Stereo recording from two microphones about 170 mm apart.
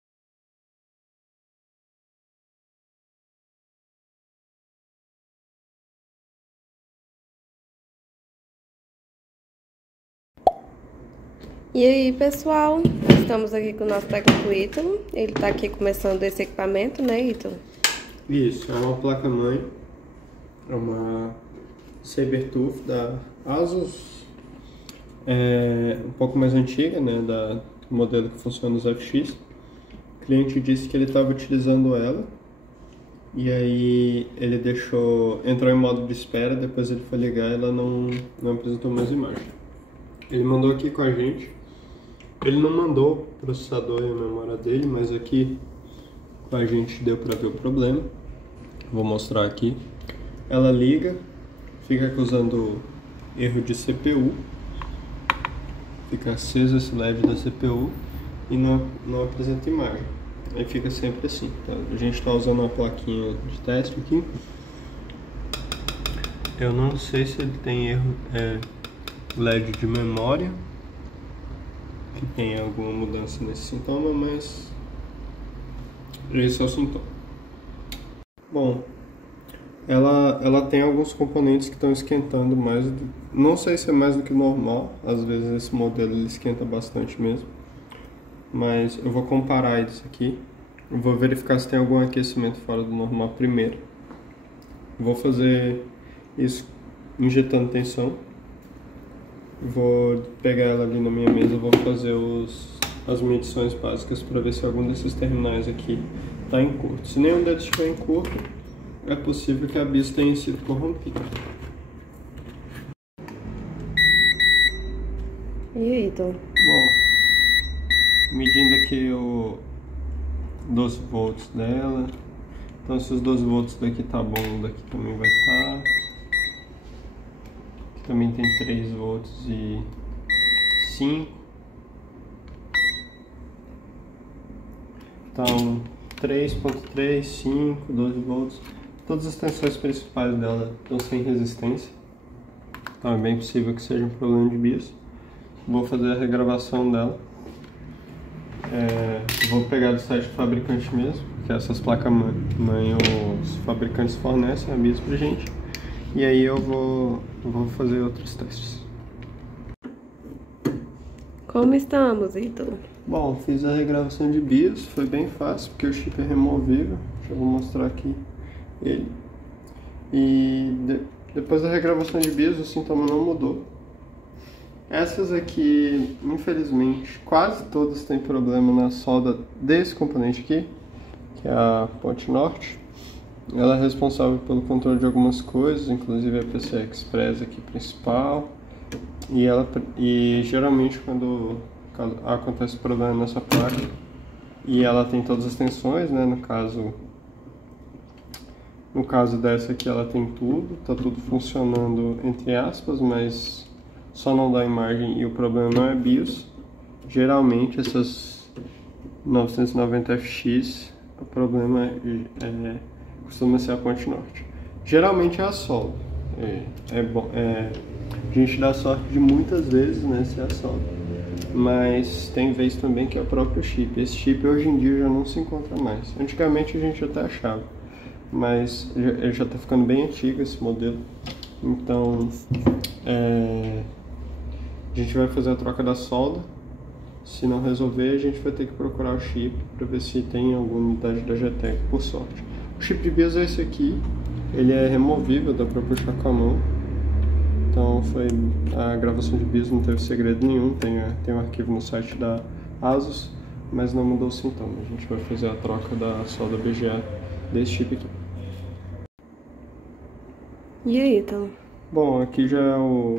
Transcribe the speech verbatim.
E aí, pessoal, estamos aqui com o nosso técnico Ítalo. Ele tá aqui começando esse equipamento, né, Ítalo? Isso, é uma placa-mãe, é uma Sabertooth da Asus, é um pouco mais antiga, né, da, do modelo que funciona nos F X. O cliente disse que ele estava utilizando ela, e aí ele deixou, entrou em modo de espera, depois ele foi ligar e ela não, não apresentou mais imagem. Ele mandou aqui com a gente. Ele não mandou o processador e a memória dele, mas aqui com a gente deu para ver o problema. Vou mostrar aqui. Ela liga, fica acusando erro de C P U. Fica aceso esse L E D da C P U e não, não apresenta imagem. Aí fica sempre assim. Tá? A gente está usando uma plaquinha de teste aqui. Eu não sei se ele tem erro é, L E D de memória, que tem alguma mudança nesse sintoma, mas esse é o sintoma. Bom, ela, ela tem alguns componentes que estão esquentando mais, do, não sei se é mais do que normal, às vezes esse modelo ele esquenta bastante mesmo, mas eu vou comparar isso aqui, eu vou verificar se tem algum aquecimento fora do normal primeiro, vou fazer isso injetando tensão. Vou pegar ela ali na minha mesa, vou fazer os, as medições básicas para ver se algum desses terminais aqui está em curto. Se nenhum deles estiver em curto, é possível que a BIOS tenha sido corrompida. E aí, então? Bom, medindo aqui o doze volts dela, então se os doze volts daqui tá bom, daqui também vai estar. Tá. Também tem três volts e cinco. Então três ponto três, cinco, doze volts. Todas as tensões principais dela estão sem resistência. Então é bem possível que seja um problema de BIOS. Vou fazer a regravação dela. É, vou pegar do site do fabricante mesmo, porque essas placas-mãe os fabricantes fornecem a BIOS pra gente. E aí eu vou, vou fazer outros testes. Como estamos, Ítalo? Bom, fiz a regravação de BIOS, foi bem fácil, porque o chip é removível. Deixa eu mostrar aqui ele. E de, depois da regravação de BIOS, o sintoma não mudou. Essas aqui, infelizmente, quase todas têm problema na solda desse componente aqui, que é a ponte norte. Ela é responsável pelo controle de algumas coisas, inclusive a P C I Express aqui principal. E, ela, e geralmente quando acontece problema nessa placa e ela tem todas as tensões, né? No caso, no caso dessa aqui ela tem tudo, tá tudo funcionando entre aspas, mas só não dá imagem e o problema não é BIOS. Geralmente essas novecentos e noventa F X, o problema é, é costuma ser a ponte norte. Geralmente é a solda. É, é bom, é, a gente dá sorte de muitas vezes, né, ser a solda. Mas tem vez também que é o próprio chip. Esse chip hoje em dia já não se encontra mais. Antigamente a gente até achava, mas ele já está ficando bem antigo esse modelo. Então é, a gente vai fazer a troca da solda. Se não resolver, a gente vai ter que procurar o chip para ver se tem alguma unidade da G T E C, por sorte. O chip de BIOS é esse aqui, ele é removível, dá pra puxar com a mão. Então foi a gravação de BIOS, não teve segredo nenhum, tem, tem um arquivo no site da Asus, mas não mudou o sintoma. A gente vai fazer a troca da solda B G A desse chip aqui. E aí, então? Bom, aqui já é o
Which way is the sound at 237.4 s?
25° right (ahead or behind).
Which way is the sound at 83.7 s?
70° left (ahead or behind).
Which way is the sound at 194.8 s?
25° right (ahead or behind).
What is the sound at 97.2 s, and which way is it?
Mantra, 55° left (ahead or behind).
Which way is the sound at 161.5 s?
5° right (ahead or behind).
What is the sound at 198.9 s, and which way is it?
Speech, 15° right (ahead or behind).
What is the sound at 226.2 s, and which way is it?
Speech, 30° right (ahead or behind).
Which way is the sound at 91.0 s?
75° left (ahead or behind).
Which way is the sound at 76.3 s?
50° left (ahead or behind).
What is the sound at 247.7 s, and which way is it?
Speech, 25° right (ahead or behind).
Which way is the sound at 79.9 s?
40° left (ahead or behind).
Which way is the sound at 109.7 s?
30° left (ahead or behind).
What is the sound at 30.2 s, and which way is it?
Mantra, 45° left (ahead or behind).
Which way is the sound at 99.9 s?
55° left (ahead or behind).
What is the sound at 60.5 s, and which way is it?
Speech, 55° left (ahead or behind).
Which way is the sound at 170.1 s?
30° right (ahead or behind).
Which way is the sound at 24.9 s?
35° left (ahead or behind).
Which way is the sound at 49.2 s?
35° left (ahead or behind).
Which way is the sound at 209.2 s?
15° left (ahead or behind).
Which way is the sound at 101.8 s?
30° left (ahead or behind).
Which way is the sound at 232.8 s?
35° right (ahead or behind).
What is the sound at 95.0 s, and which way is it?
Speech, 60° left (ahead or behind).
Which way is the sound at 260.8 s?
10° right (ahead or behind).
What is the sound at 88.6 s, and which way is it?
Speech, 45° left (ahead or behind).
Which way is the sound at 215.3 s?
25° right (ahead or behind).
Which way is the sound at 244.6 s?
20° right (ahead or behind).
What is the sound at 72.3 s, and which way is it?
Speech, 45° left (ahead or behind).